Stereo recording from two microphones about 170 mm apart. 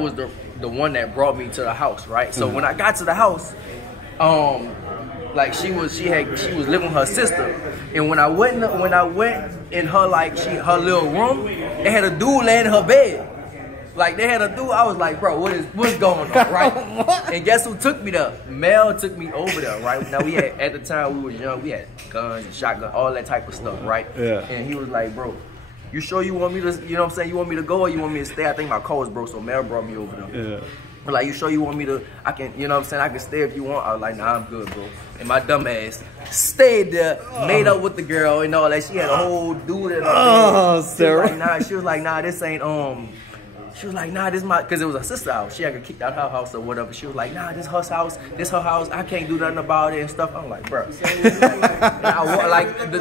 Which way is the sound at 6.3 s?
35° right (ahead or behind).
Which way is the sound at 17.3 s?
15° right (ahead or behind).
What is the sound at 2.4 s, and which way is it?
A man's voice, 5° right (ahead or behind).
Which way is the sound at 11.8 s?
15° right (ahead or behind).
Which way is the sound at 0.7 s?
5° right (ahead or behind).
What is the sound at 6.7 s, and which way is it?
A man's voice, 15° right (ahead or behind).